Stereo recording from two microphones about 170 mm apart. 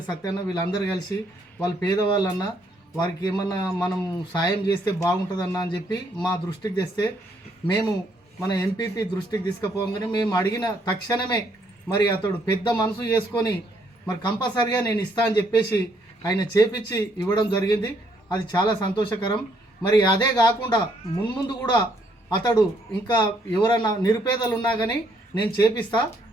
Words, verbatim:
సత్యన్న వీళ్ళందరూ కలిసి వాళ్ళు పేదవాళ్ళన్నా వారికి ఏమన్నా మనం సాయం చేస్తే బాగుంటుందన్న అని చెప్పి మా దృష్టికి తెస్తే మేము మన ఎంపీపీ దృష్టికి తీసుకుపోగానే మేము అడిగిన తక్షణమే మరి అతడు పెద్ద మనసు చేసుకొని మరి కంపల్సరిగా నేను ఇస్తా అని చెప్పేసి ఆయన చేపించి ఇవ్వడం జరిగింది. అది చాలా సంతోషకరం. మరి అదే కాకుండా మున్ముందు కూడా అతడు ఇంకా ఎవరన్నా నిరుపేదలు ఉన్నా కానీ నేను చేపిస్తా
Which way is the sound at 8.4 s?
20° left (ahead or behind).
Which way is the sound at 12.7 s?
15° left (ahead or behind).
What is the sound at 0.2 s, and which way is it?
Speech, 20° left (ahead or behind).